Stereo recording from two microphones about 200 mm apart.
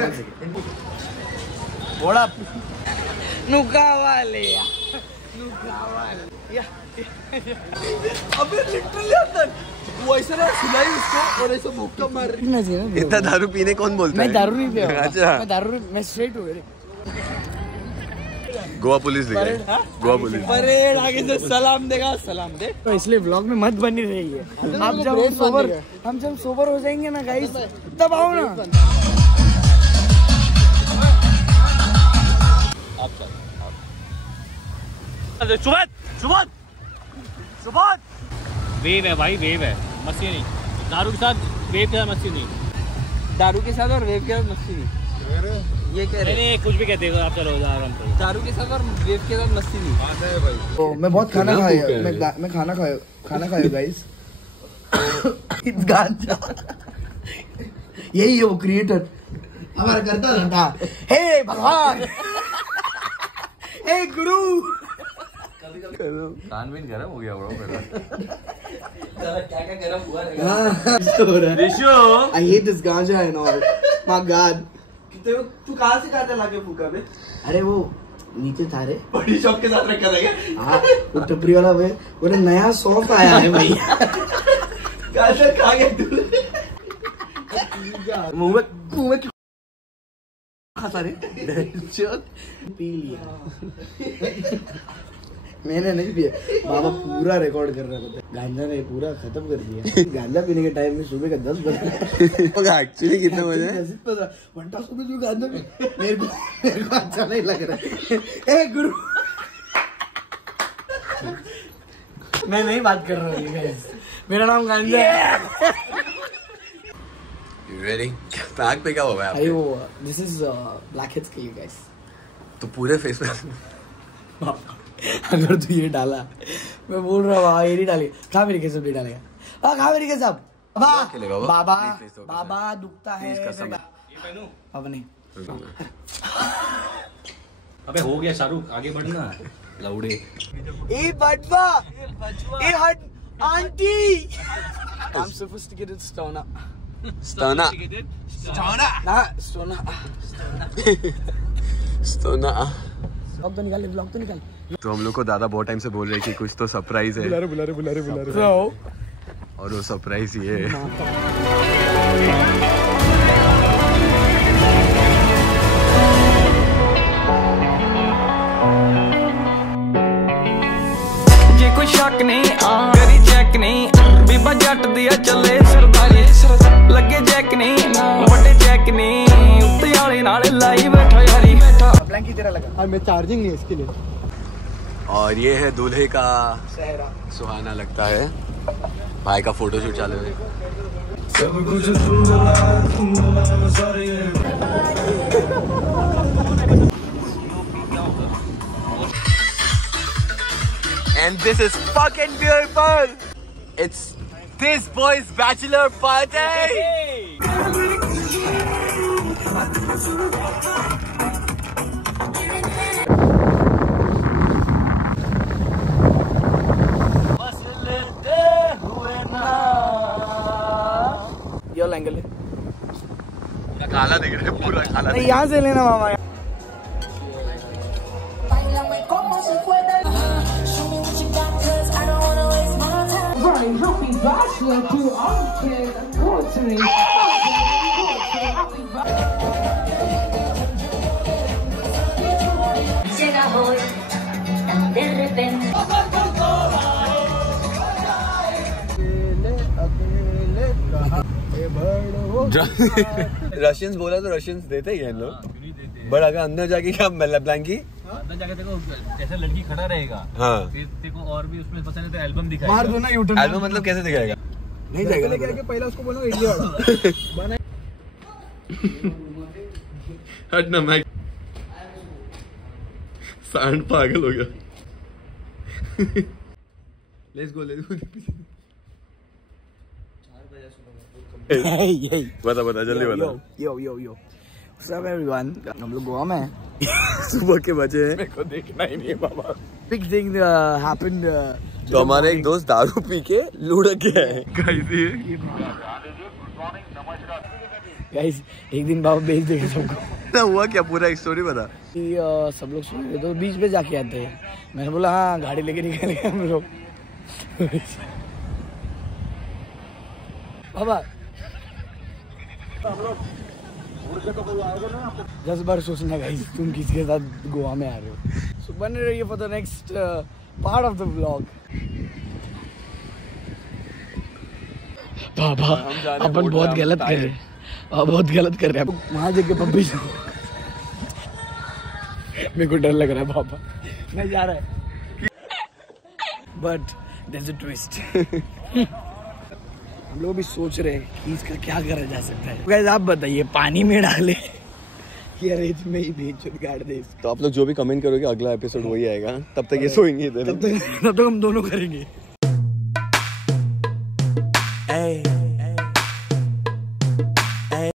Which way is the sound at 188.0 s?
30° left (ahead or behind).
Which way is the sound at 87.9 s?
10° right (ahead or behind).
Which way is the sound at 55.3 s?
10° right (ahead or behind).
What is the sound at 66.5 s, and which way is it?
Speech, 5° right (ahead or behind).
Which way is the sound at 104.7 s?
10° right (ahead or behind).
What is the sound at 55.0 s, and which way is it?
Cough, 25° right (ahead or behind).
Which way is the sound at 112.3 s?
10° right (ahead or behind).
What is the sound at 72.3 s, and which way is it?
Speech, 10° right (ahead or behind).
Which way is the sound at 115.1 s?
10° right (ahead or behind).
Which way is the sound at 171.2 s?
Centre (ahead or behind).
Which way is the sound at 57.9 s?
10° right (ahead or behind).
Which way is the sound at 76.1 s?
25° right (ahead or behind).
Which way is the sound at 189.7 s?
5° right (ahead or behind).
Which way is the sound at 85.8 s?
25° right (ahead or behind).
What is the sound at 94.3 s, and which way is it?
Speech, 10° right (ahead or behind).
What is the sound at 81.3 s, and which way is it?
Speech, 10° right (ahead or behind).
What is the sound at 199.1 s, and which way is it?
Music, 45° left (ahead or behind).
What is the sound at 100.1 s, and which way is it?
Speech, 10° right (ahead or behind).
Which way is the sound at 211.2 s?
50° right (ahead or behind).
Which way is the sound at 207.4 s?
30° right (ahead or behind).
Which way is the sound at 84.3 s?
25° right (ahead or behind).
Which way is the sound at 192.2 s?
35° left (ahead or behind).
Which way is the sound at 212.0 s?
30° right (ahead or behind).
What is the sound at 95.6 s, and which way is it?
Speech, 10° right (ahead or behind).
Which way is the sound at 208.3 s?
50° right (ahead or behind).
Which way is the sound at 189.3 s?
20° left (ahead or behind).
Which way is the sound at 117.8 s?
Centre (ahead or behind).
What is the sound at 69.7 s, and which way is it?
A man's voice, 25° right (ahead or behind).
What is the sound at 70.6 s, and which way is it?
Speech, 10° right (ahead or behind).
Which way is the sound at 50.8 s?
5° right (ahead or behind).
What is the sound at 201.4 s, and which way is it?
Speech, 5° left (ahead or behind).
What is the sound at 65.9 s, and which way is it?
A man's voice, 25° right (ahead or behind).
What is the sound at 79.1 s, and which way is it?
A man's voice, 25° right (ahead or behind).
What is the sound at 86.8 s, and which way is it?
Bird, 10° right (ahead or behind).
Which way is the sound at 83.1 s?
10° right (ahead or behind).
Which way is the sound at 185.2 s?
15° right (ahead or behind).